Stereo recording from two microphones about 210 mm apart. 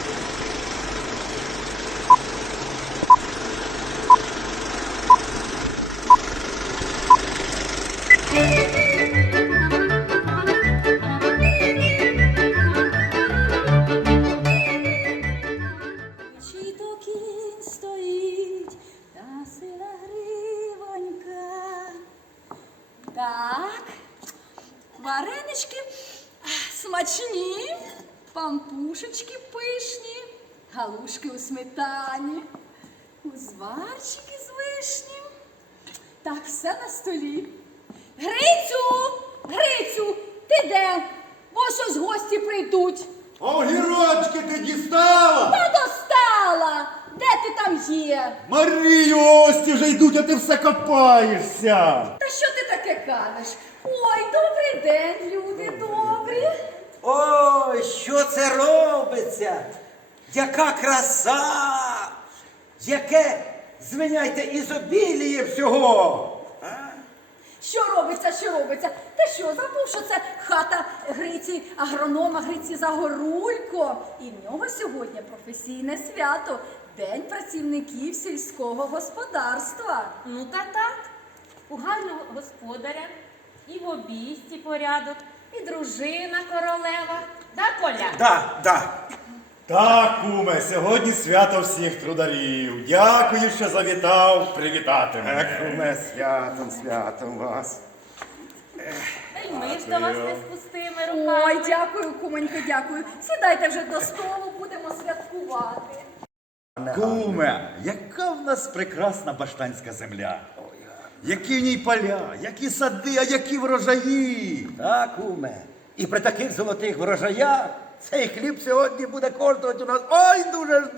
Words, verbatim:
Так, варенички смачні, пампушечки пишні, галушки у сметані, узварчики з вишні. Так, все на столі. Грицю, Грицю, ти де? Бо щось гості прийдуть. Огірочки ти дістала? Та достала. Де ти там є? Марію, гості вже йдуть, а ти все копаєшся. Та що ти таке кажеш? Ой, добрий день, люди добрі. Ой, що це робиться? Яка краса! Яке, звиняйте, ізобіліє всього! А? Що робиться, що робиться? Ти що, забув, що це хата Гриці, агронома Гриці Загорулько? І в нього сьогодні професійне свято – День працівників сільського господарства. Ну та так, у гарного господаря і в обійсті порядок, і дружина королева. Да, Коля? Да, да. Так, куме, сьогодні свято всіх трударів. Дякую, що завітав привітати мене. Е, куме, святом, святом вас. Та й ми ж до вас не з пустими руками. Ой, дякую, куменько, дякую. Сідайте вже до столу, будемо святкувати. Куме, яка в нас прекрасна баштанська земля. Які в ній поля, які сади, а які врожаї. Так, куме, і при таких золотих врожаях цей хліб сьогодні буде коштувати у нас ой дуже ж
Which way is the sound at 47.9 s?
25° left (ahead or behind).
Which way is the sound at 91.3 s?
25° right (ahead or behind).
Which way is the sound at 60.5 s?
Centre (ahead or behind).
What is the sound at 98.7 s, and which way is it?
Speech, 10° right (ahead or behind).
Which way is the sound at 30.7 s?
5° right (ahead or behind).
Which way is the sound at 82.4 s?
10° left (ahead or behind).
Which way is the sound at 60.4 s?
Centre (ahead or behind).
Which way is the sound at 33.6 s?
15° right (ahead or behind).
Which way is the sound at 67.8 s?
25° right (ahead or behind).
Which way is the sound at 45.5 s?
Centre (ahead or behind).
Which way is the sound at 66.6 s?
5° left (ahead or behind).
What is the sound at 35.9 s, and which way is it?
A woman's voice, 10° right (ahead or behind).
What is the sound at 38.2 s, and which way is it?
A woman's voice, centre (ahead or behind).